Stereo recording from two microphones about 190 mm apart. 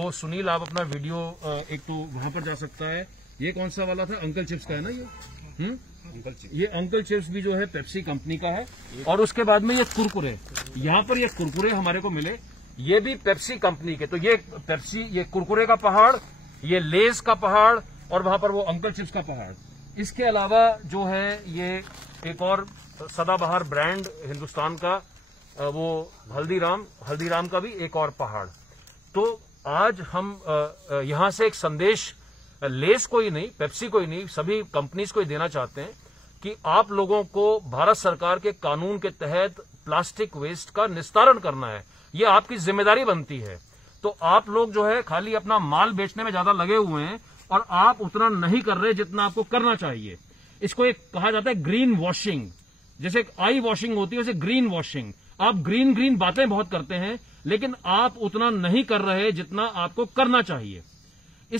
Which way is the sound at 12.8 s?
25° left (ahead or behind).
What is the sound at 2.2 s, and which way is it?
Speech, 65° right (ahead or behind).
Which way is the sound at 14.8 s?
25° left (ahead or behind).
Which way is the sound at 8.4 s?
35° right (ahead or behind).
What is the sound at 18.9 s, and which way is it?
Speech, 60° right (ahead or behind).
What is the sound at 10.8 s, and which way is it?
Speech, 40° left (ahead or behind).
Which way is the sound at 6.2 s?
60° right (ahead or behind).